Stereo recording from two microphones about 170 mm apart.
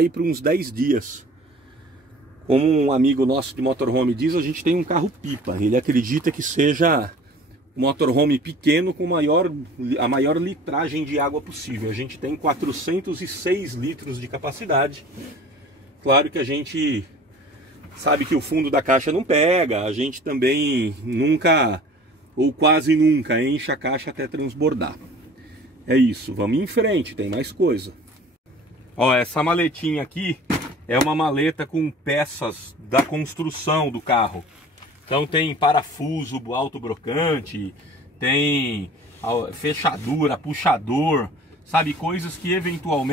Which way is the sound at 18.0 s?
70° right (ahead or behind).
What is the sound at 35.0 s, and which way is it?
A man's voice, 30° left (ahead or behind).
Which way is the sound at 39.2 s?
20° left (ahead or behind).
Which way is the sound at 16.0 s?
90° right.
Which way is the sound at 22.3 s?
90° right.